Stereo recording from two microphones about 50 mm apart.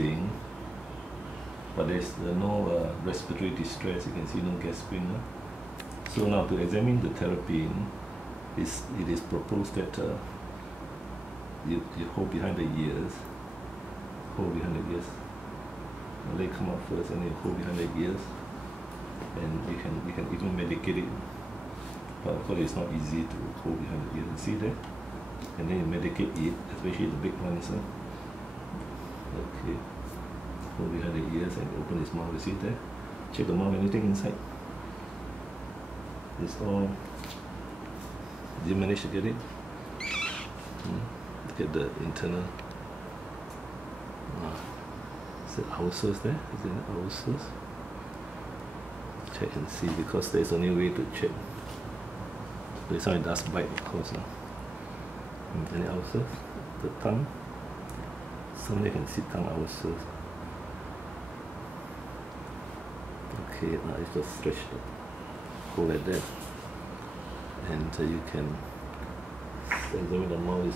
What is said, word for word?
But there's uh, no uh, respiratory distress. You can see no gasping. Huh? So now to examine the therapy, is it is proposed that uh, you, you hold behind the ears, hold behind the ears. The leg come out first, and then you hold behind the ears, and you can you can even medicate it. But of course, it's not easy to hold behind the ears. See there, and then you medicate it, especially the big ones. Huh? Okay. Hold behind the ears and open his mouth. You see there? Check the mouth, anything inside. It's all. Did you manage to get it? Hmm. Look at the internal. Ah. Is it ulcers there? Is it ulcers? Check and see, because there's only way to check. This one it does bite, of course. Huh? Hmm. Any ulcers? The tongue? Somebody can see tongue ulcers. Okay, now it's just stretch the hold like that, and uh, you can examine the mouth.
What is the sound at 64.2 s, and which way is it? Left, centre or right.
Speech, right.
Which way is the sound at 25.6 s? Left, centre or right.
Centre.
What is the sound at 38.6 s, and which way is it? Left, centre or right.
Speech, centre.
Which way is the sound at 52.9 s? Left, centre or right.
Right.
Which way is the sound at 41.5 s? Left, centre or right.
Centre.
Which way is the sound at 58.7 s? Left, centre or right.
Right.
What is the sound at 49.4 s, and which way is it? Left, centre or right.
Speech, right.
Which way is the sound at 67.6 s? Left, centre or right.
Right.